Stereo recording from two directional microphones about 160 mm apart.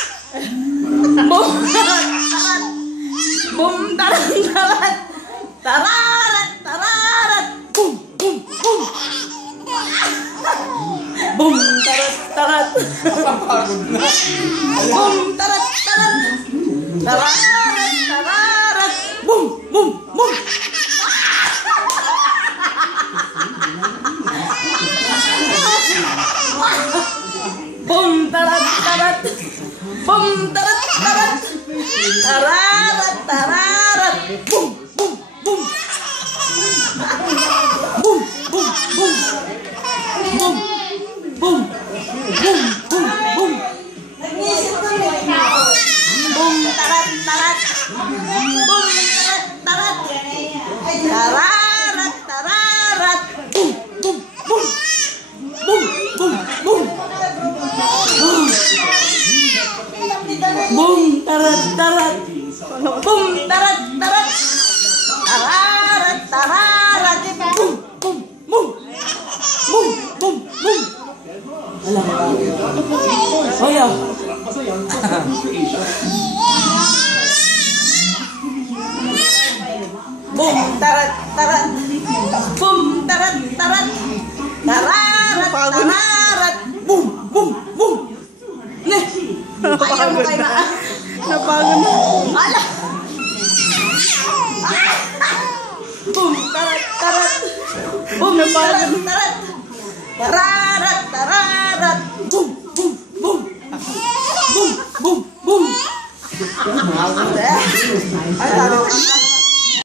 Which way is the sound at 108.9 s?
20° right (ahead or behind).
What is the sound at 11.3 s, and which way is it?
A child's voice, 5° left (ahead or behind).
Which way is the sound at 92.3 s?
25° right (ahead or behind).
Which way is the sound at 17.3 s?
5° left (ahead or behind).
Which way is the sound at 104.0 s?
5° left (ahead or behind).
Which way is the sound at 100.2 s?
10° right (ahead or behind).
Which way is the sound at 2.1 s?
10° left (ahead or behind).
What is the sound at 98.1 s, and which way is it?
Speech, 10° right (ahead or behind).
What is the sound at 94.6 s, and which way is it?
A child's voice, 15° right (ahead or behind).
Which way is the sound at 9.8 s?
20° right (ahead or behind).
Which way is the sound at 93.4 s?
5° left (ahead or behind).